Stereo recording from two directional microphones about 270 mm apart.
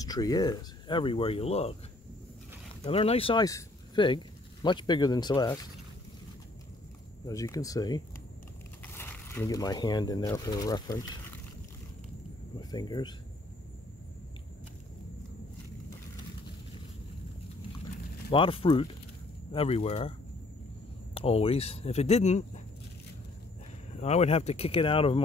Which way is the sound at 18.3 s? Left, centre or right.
Centre.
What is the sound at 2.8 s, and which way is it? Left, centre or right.
Speech, left.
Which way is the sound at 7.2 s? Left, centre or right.
Centre.